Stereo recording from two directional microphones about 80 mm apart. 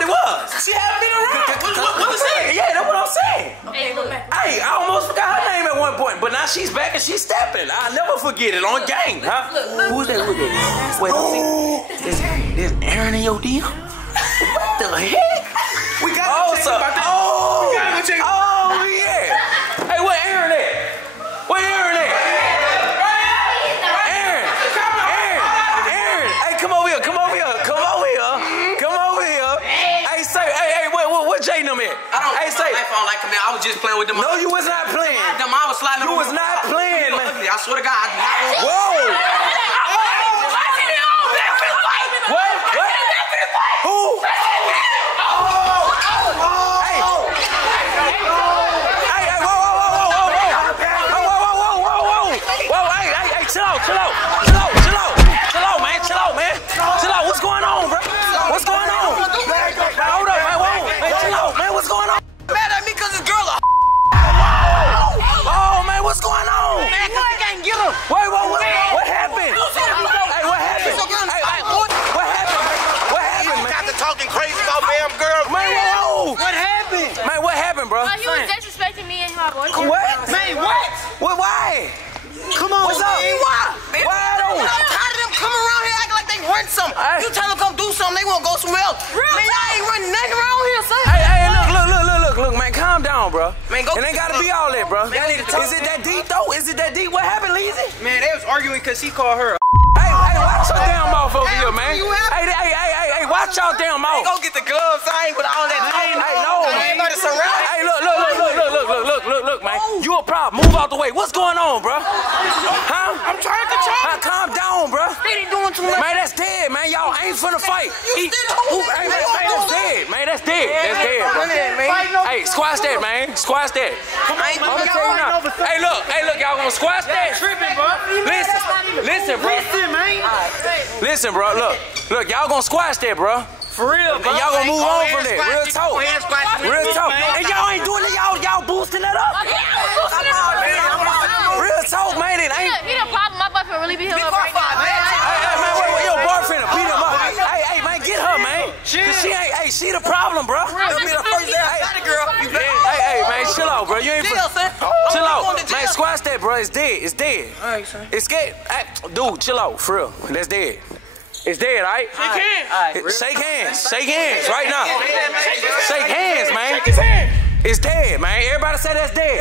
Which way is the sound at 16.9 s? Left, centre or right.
Centre.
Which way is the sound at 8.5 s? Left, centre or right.
Centre.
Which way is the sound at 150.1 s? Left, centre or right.
Right.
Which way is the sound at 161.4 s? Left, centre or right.
Right.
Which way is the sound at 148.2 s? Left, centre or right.
Right.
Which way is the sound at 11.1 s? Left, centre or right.
Right.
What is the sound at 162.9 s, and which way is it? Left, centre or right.
Speech, right.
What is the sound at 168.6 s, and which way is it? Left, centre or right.
Speech, right.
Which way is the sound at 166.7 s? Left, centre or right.
Right.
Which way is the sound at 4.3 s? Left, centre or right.
Right.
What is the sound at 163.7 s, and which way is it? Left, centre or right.
Speech, centre.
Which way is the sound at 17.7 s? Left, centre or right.
Centre.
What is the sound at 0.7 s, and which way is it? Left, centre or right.
Music, right.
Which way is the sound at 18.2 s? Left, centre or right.
Right.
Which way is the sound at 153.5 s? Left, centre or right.
Right.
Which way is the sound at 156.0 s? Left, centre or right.
Right.